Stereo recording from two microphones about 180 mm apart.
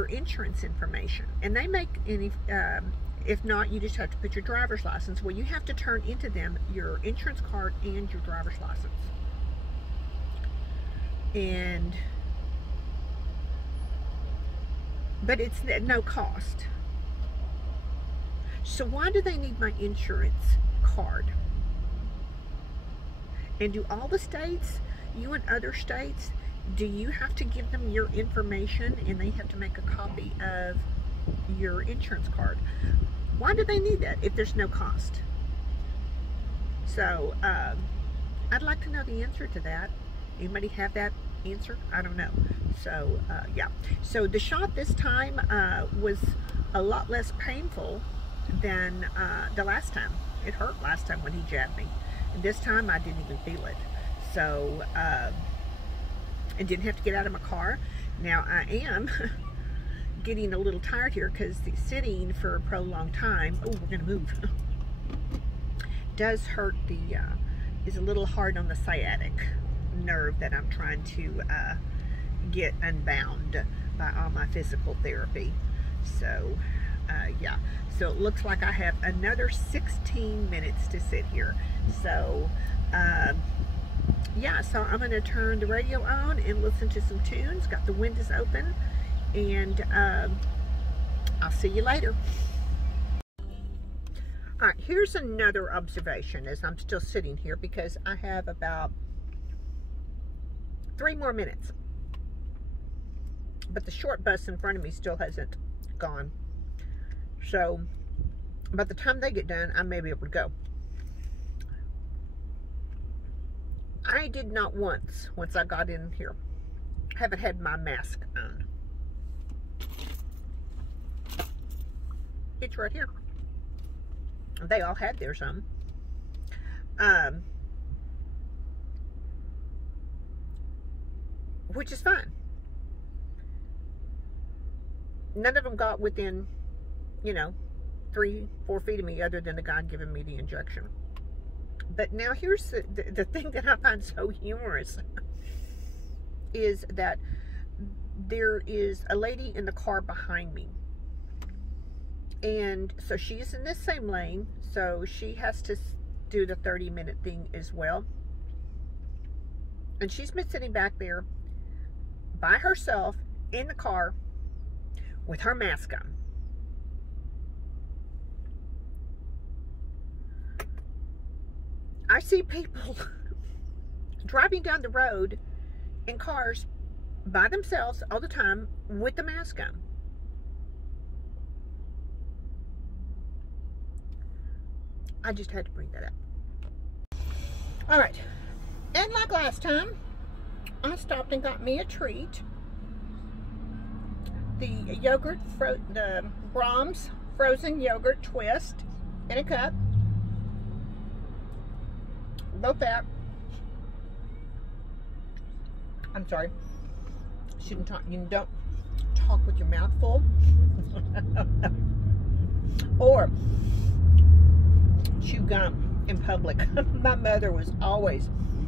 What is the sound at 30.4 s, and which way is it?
Speech, 5° left (ahead or behind).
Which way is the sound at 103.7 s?
15° left (ahead or behind).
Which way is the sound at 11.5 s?
Centre (ahead or behind).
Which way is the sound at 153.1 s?
15° left (ahead or behind).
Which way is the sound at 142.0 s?
15° left (ahead or behind).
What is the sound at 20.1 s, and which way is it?
Speech, 15° left (ahead or behind).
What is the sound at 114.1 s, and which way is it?
Speech, 15° left (ahead or behind).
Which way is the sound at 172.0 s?
15° left (ahead or behind).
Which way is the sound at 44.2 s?
Centre (ahead or behind).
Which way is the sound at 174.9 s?
10° left (ahead or behind).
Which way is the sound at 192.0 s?
25° left (ahead or behind).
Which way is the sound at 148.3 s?
15° left (ahead or behind).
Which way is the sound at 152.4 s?
15° left (ahead or behind).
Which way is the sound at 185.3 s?
10° left (ahead or behind).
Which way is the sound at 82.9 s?
5° left (ahead or behind).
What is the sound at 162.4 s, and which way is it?
Speech, 15° left (ahead or behind).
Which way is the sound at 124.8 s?
15° left (ahead or behind).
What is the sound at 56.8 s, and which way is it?
Speech, centre (ahead or behind).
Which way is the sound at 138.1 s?
15° left (ahead or behind).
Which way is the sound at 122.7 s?
10° left (ahead or behind).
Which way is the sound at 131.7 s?
15° left (ahead or behind).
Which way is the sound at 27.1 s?
Centre (ahead or behind).